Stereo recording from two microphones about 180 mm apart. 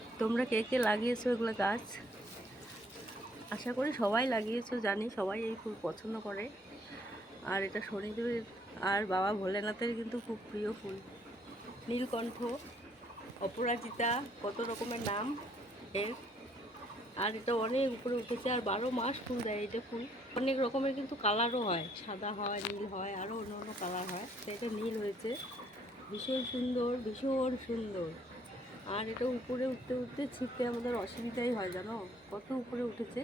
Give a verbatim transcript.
তোমরা কে কে লাগিয়েছো এগুলো গাছ? আশা করি সবাই লাগিয়েছো, জানি সবাই এই ফুল পছন্দ করে। আর এটা শনিদেবের আর বাবা ভোলেনাথের কিন্তু খুব প্রিয় ফুল। নীলকণ্ঠ, অপরাজিতা, কত রকমের নাম এর। আর এটা অনেক উপরে উঠেছে আর বারো মাস ফুল দেয় এটা ফুল। অনেক রকমের কিন্তু কালারও হয়, সাদা হয়, নীল হয়, আরও অন্য অন্য কালার হয়। তো এটা নীল হয়েছে, ভীষণ সুন্দর, ভীষণ সুন্দর। আর এটা উপরে উঠতে উঠতে ছিটতে আমাদের অসুবিধাই হয়, জানো কত উপরে উঠেছে।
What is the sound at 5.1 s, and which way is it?
Speech, 5° left (ahead or behind).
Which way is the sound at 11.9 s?
30° left (ahead or behind).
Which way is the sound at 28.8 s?
30° left (ahead or behind).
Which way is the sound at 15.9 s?
35° left (ahead or behind).